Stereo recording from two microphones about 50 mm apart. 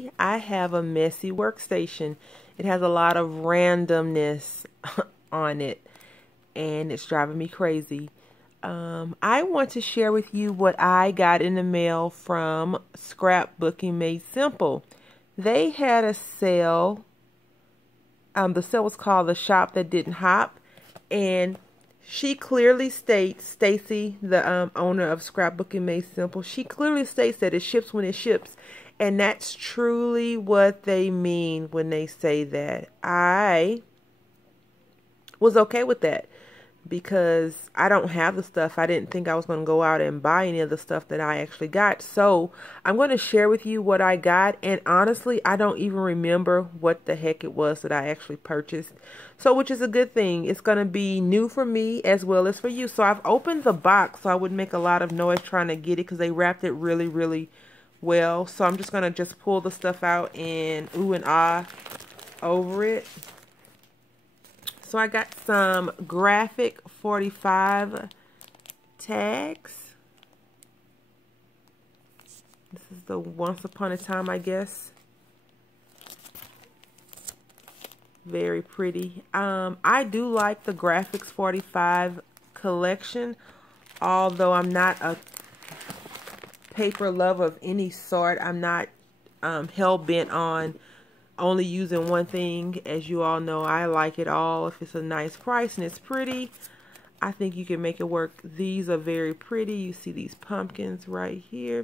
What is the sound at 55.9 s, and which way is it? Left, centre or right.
Speech, centre.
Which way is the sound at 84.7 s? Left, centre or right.
Left.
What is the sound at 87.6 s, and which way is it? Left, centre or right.
Speech, left.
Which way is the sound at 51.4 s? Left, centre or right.
Left.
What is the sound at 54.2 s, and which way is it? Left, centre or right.
Speech, centre.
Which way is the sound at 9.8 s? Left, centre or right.
Left.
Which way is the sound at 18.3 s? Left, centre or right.
Left.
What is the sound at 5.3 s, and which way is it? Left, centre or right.
Speech, left.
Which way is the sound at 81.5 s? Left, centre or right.
Left.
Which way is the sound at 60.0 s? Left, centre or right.
Centre.